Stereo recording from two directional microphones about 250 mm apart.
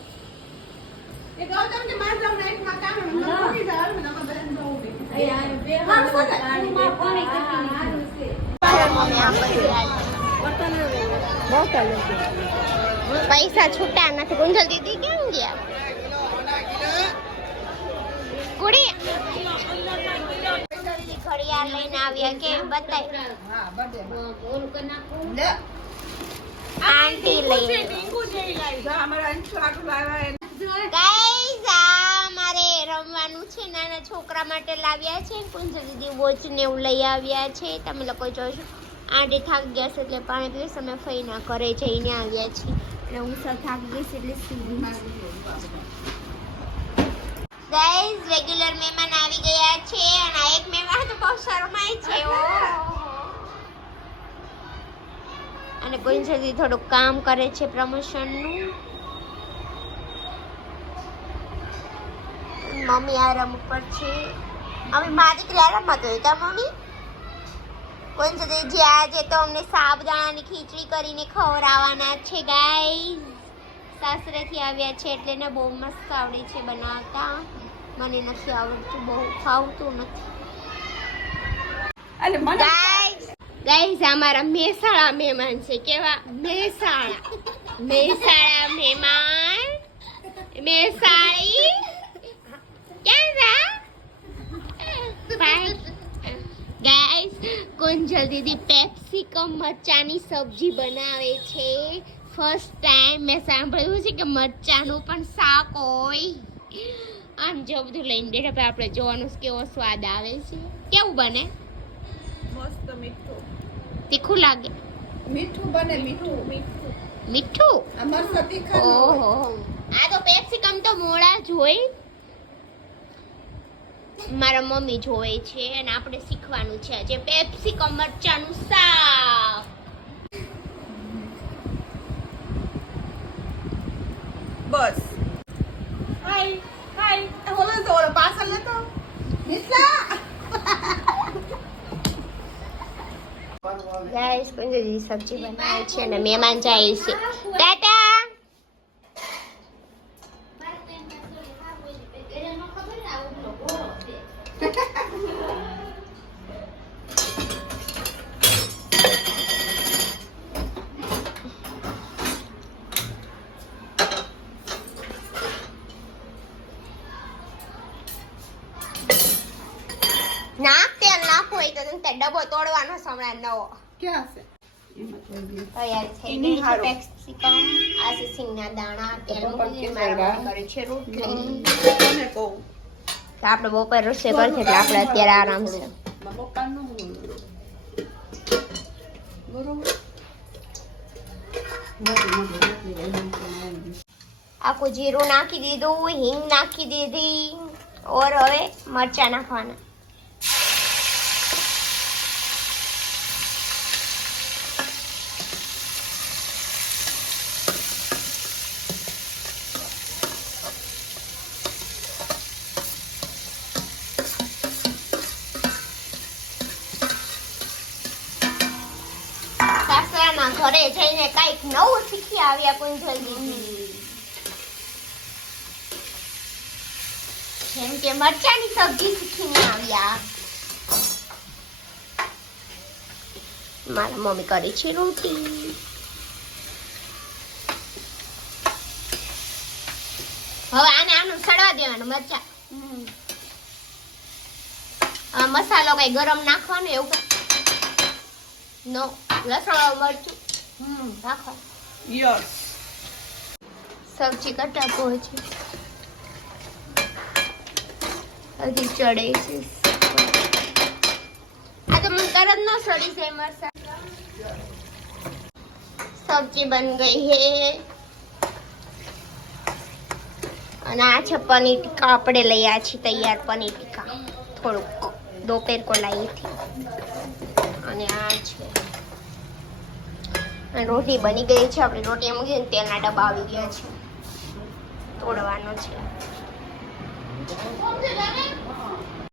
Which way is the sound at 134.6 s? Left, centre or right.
Centre.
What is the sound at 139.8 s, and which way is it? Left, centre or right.
Children playing, centre.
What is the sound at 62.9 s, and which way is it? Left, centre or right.
A woman's voice, centre.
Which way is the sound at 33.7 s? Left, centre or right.
Centre.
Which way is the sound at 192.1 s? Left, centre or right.
Centre.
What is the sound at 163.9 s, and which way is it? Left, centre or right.
Dishes, centre.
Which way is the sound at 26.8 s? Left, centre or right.
Centre.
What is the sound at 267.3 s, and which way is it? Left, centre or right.
A child's voice, centre.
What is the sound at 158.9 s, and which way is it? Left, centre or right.
Clink, centre.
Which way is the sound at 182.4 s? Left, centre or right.
Centre.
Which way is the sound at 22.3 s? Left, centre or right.
Centre.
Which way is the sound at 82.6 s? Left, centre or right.
Centre.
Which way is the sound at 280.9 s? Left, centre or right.
Centre.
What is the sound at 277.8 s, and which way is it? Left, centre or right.
Dishes, centre.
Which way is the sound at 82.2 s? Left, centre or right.
Centre.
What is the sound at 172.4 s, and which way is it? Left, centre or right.
Speech, centre.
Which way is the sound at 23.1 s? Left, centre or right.
Right.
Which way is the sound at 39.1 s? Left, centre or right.
Right.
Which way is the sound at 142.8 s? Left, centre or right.
Centre.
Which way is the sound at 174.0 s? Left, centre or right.
Right.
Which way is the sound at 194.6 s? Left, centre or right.
Centre.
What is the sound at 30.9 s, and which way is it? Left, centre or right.
Child singing, centre.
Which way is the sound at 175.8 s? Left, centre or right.
Centre.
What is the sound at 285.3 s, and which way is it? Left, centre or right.
A woman's voice, centre.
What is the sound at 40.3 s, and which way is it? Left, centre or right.
A child's voice, centre.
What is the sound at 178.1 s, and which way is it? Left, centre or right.
A woman's voice, centre.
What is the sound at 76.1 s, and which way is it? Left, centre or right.
A woman's voice, centre.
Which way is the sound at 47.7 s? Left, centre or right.
Centre.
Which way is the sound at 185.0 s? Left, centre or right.
Centre.